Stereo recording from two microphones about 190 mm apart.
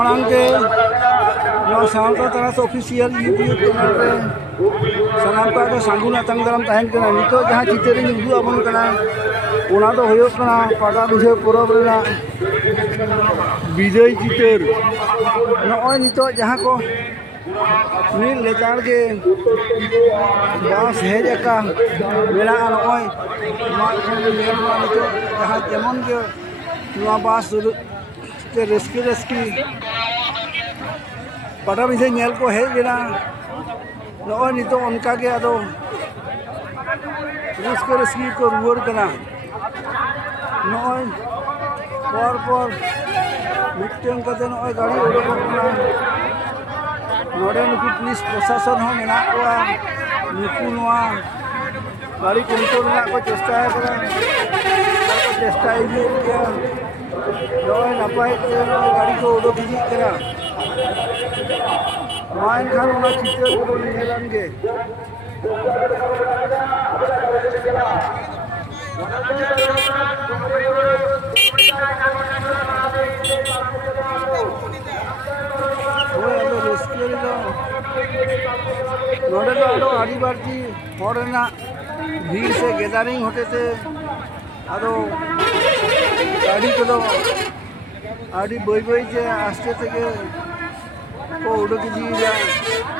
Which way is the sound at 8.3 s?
5° right (ahead or behind).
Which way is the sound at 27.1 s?
Centre (ahead or behind).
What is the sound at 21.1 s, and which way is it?
A man's voice, centre (ahead or behind).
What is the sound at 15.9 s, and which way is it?
Speech, 15° left (ahead or behind).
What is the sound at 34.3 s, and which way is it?
A man's voice, centre (ahead or behind).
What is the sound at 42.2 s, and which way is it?
A man's voice, 5° left (ahead or behind).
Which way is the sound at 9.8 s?
10° left (ahead or behind).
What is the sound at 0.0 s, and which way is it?
A man's voice, 5° right (ahead or behind).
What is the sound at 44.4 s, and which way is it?
A man's voice, centre (ahead or behind).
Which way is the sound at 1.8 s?
10° right (ahead or behind).